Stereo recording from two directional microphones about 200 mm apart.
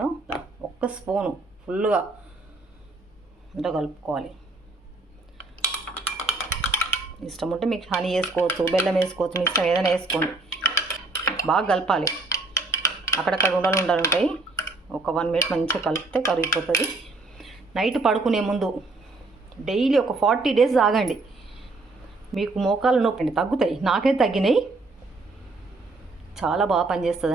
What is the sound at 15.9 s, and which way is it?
Speech, 15° left (ahead or behind).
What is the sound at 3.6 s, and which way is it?
Speech, centre (ahead or behind).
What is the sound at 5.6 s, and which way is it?
Music, 10° left (ahead or behind).